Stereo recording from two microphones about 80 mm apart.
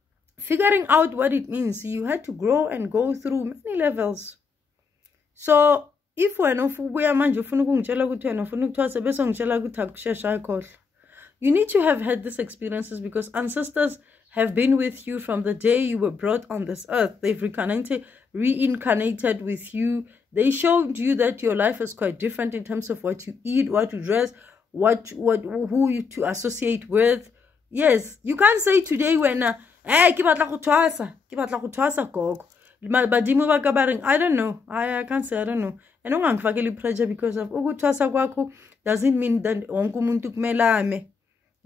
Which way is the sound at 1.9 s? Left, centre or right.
Right.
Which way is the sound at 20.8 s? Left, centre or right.
Right.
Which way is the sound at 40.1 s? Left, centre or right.
Right.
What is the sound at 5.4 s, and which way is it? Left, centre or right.
A woman's voice, right.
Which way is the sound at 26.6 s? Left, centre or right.
Right.